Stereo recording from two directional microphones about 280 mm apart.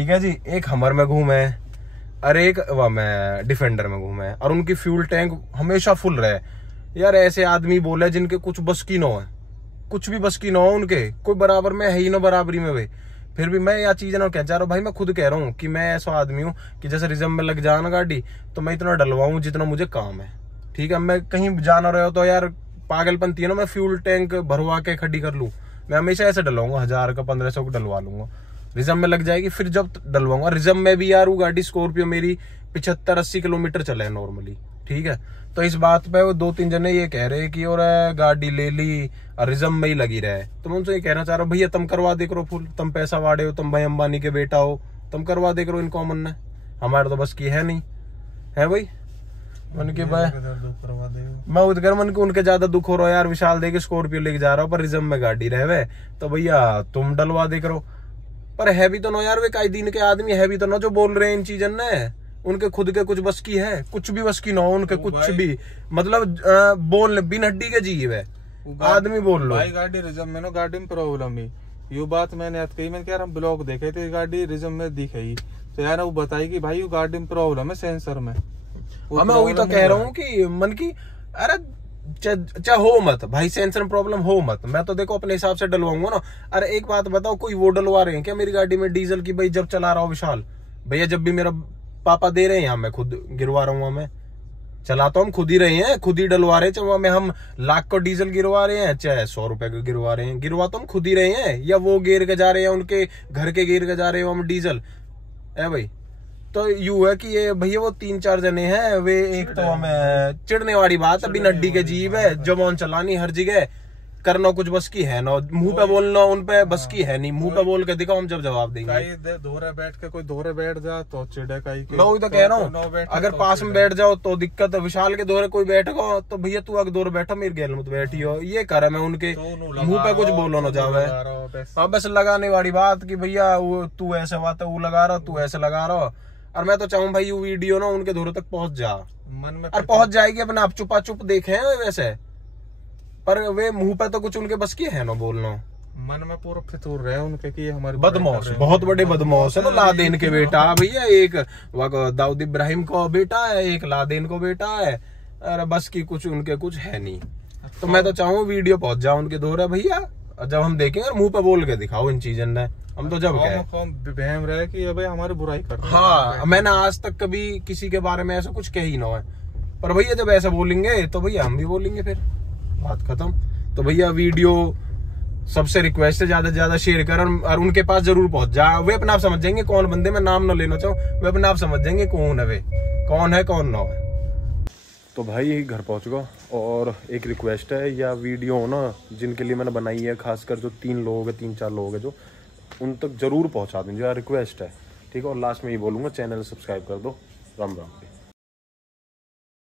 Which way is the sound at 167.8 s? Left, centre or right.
Centre.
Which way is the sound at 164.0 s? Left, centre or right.
Centre.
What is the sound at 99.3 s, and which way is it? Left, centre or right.
Speech, centre.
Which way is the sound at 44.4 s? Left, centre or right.
Centre.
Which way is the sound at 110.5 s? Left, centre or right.
Centre.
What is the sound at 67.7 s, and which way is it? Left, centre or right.
Speech, centre.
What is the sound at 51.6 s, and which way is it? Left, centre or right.
A man's voice, centre.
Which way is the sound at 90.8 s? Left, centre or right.
Centre.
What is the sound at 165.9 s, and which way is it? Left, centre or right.
A man's voice, right.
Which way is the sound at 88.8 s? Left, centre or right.
Centre.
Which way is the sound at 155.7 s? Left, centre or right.
Centre.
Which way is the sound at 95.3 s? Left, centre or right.
Centre.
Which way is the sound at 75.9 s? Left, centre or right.
Centre.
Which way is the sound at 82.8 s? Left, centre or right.
Centre.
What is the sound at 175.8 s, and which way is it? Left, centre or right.
Speech, centre.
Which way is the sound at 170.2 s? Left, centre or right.
Centre.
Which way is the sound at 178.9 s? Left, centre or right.
Centre.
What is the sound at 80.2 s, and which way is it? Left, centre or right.
Speech, centre.